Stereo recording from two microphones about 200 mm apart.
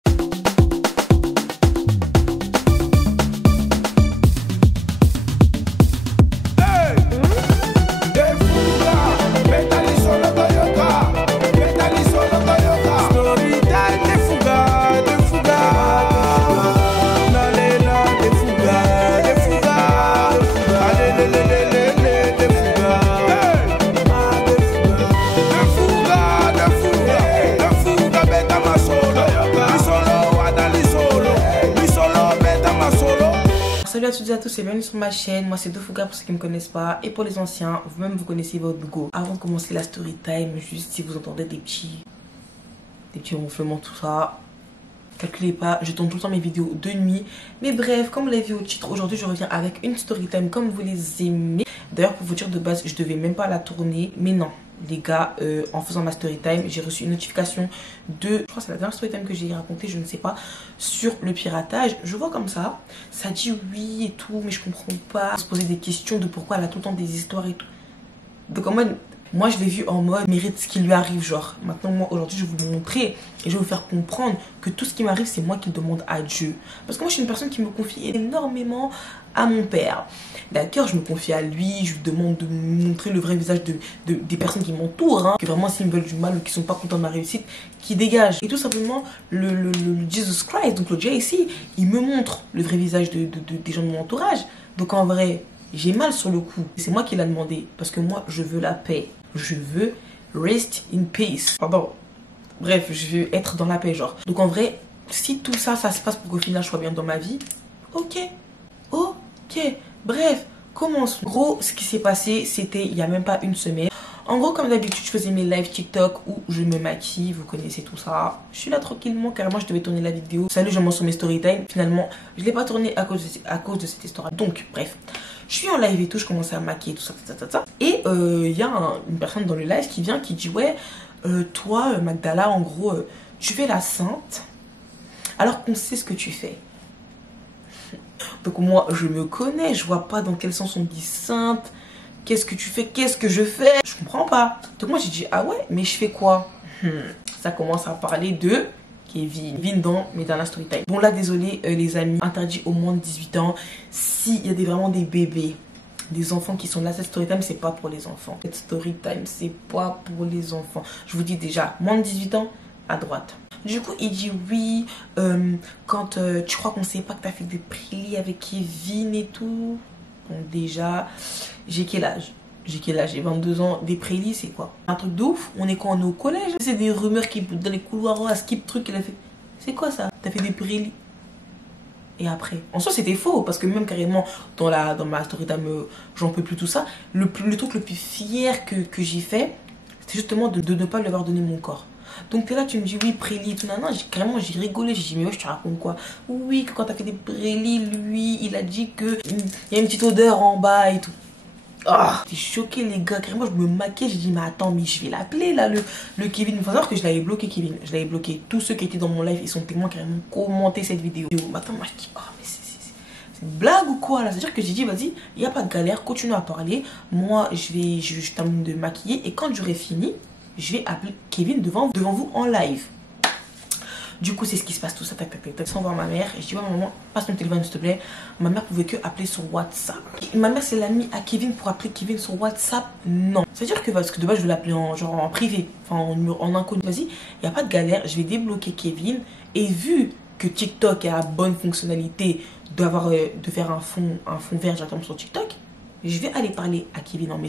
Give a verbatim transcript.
Salut à toutes et à tous et bienvenue sur ma chaîne. Moi c'est Dofouga pour ceux qui ne me connaissent pas, et pour les anciens, vous-même vous connaissez votre go. Avant de commencer la story time, juste si vous entendez des petits des petits ronflements, tout ça, calculez pas, je tourne tout le temps mes vidéos de nuit. Mais bref, comme vous l'avez vu au titre, aujourd'hui je reviens avec une story time comme vous les aimez. D'ailleurs pour vous dire de base, je devais même pas la tourner, mais non les gars, euh, en faisant ma story time, j'ai reçu une notification de, je crois que c'est la dernière story time que j'ai racontée, je ne sais pas, sur le piratage. Je vois comme ça, ça dit oui et tout, mais je comprends pas. Se poser des questions de pourquoi elle a tout le temps des histoires et tout. Donc en mode, moi je l'ai vu en mode mérite ce qui lui arrive, genre. Maintenant moi aujourd'hui je vais vous montrer et je vais vous faire comprendre que tout ce qui m'arrive c'est moi qui le demande à Dieu. Parce que moi je suis une personne qui me confie énormément à mon père. D'accord, je me confie à lui, je lui demande de me montrer le vrai visage de, de, des personnes qui m'entourent, hein, que vraiment s'ils me veulent du mal ou qui sont pas contents de ma réussite, qui dégagent. Et tout simplement, le, le, le, le Jesus Christ, donc le J C, il me montre le vrai visage de, de, de, des gens de mon entourage. Donc en vrai, j'ai mal sur le coup. C'est moi qui l'ai demandé, parce que moi, je veux la paix. Je veux rest in peace. Pardon. Bref, je veux être dans la paix, genre. Donc en vrai, si tout ça, ça se passe pour qu'au final, je sois bien dans ma vie, ok. Ok. Bref, commençons. En gros, ce qui s'est passé, c'était il n'y a même pas une semaine. En gros, comme d'habitude, je faisais mes lives TikTok où je me maquille, vous connaissez tout ça. Je suis là tranquillement, car moi je devais tourner la vidéo. Salut, je monte sur mes story time. Finalement, je ne l'ai pas tourné à cause, de, à cause de cette histoire. Donc, bref, je suis en live et tout, je commençais à me maquiller, tout ça, tout ça, tout ça. Et il euh, y a un, une personne dans le live qui vient, qui dit, ouais, euh, toi, Magdala, en gros, euh, tu fais la sainte, alors qu'on sait ce que tu fais. Donc moi je me connais, je vois pas dans quel sens on dit sainte, qu'est-ce que tu fais, qu'est-ce que je fais, je comprends pas. Donc moi j'ai dit ah ouais mais je fais quoi? hmm. Ça commence à parler de Kevin, Kevin dans mes dernières story time. Bon là désolé euh, les amis, interdit au moins de dix-huit ans. S'il y a des, vraiment des bébés, des enfants qui sont là, cette story time c'est pas pour les enfants. Cette story time c'est pas pour les enfants. Je vous dis déjà, moins de dix-huit ans, à droite. Du coup, il dit oui, euh, quand euh, tu crois qu'on sait pas que tu as fait des prix avec Kevin et tout. Bon, déjà, j'ai quel âge? J'ai quel âge? J'ai vingt-deux ans. Des prélis, c'est quoi? Un truc de ouf? On est quand on est au collège? C'est des rumeurs qui, dans les couloirs, à skip truc qu'il a fait. C'est quoi ça? T'as fait des prélis? Et après, en soi c'était faux parce que même carrément dans, la, dans ma story time, j'en peux plus tout ça. Le, le truc le plus fier que, que j'ai fait, c'était justement de, de ne pas lui avoir donné mon corps. Donc t'es là, tu me dis oui, prélis, tout, non, non, carrément j'ai rigolé, j'ai dit mais ouais, je te raconte quoi? Oui, que quand t'as fait des prélis, lui, il a dit que il y a une petite odeur en bas et tout. Ah, j'étais choquée les gars, carrément je me maquais, j'ai dit mais attends, mais je vais l'appeler là, le, le Kevin. Il faut savoir que je l'avais bloqué Kevin, je l'avais bloqué. Tous ceux qui étaient dans mon live, ils sont tellement carrément commenté cette vidéo. Maintenant moi je dis oh mais c'est une blague ou quoi là? C'est-à-dire que j'ai dit vas-y, il n'y a pas de galère, continue à parler. Moi je vais, je, je termine de maquiller et quand j'aurai fini, je vais appeler Kevin devant, devant vous en live. Du coup, c'est ce qui se passe, tout ça, tac, tac, tac, tac, sans voir ma mère. Et je dis, ouais, maman, passe ton téléphone, s'il te plaît. Ma mère pouvait que appeler sur WhatsApp. Et ma mère, c'est l'amie à Kevin pour appeler Kevin sur WhatsApp. Non. C'est-à-dire que, parce que de base, je vais l'appeler en, genre en privé, enfin en, en inconnu. Vas-y, il n'y a pas de galère, je vais débloquer Kevin. Et vu que TikTok a la bonne fonctionnalité d'avoir, euh, de faire un fond, un fond vert directement sur TikTok, je vais aller parler à Kevin en, mes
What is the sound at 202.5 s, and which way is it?
A woman's voice, centre (ahead or behind).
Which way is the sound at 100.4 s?
Centre (ahead or behind).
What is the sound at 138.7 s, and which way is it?
Speech, centre (ahead or behind).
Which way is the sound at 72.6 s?
5° left (ahead or behind).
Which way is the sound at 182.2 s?
Centre (ahead or behind).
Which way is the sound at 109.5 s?
Centre (ahead or behind).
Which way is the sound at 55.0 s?
Centre (ahead or behind).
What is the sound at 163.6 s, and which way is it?
Speech, centre (ahead or behind).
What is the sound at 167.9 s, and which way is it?
Speech, 30° right (ahead or behind).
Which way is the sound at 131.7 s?
Centre (ahead or behind).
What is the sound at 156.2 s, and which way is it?
Speech, centre (ahead or behind).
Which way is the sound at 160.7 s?
10° left (ahead or behind).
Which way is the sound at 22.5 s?
Centre (ahead or behind).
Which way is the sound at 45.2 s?
Centre (ahead or behind).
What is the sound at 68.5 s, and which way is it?
Speech, centre (ahead or behind).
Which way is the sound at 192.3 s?
Centre (ahead or behind).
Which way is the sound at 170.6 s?
Centre (ahead or behind).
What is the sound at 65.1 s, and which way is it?
Speech, 5° left (ahead or behind).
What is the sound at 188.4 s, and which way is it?
Speech, centre (ahead or behind).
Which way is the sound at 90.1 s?
Centre (ahead or behind).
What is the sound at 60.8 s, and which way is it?
Speech, centre (ahead or behind).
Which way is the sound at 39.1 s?
Centre (ahead or behind).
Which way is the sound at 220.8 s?
Centre (ahead or behind).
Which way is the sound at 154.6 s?
Centre (ahead or behind).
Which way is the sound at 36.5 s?
Centre (ahead or behind).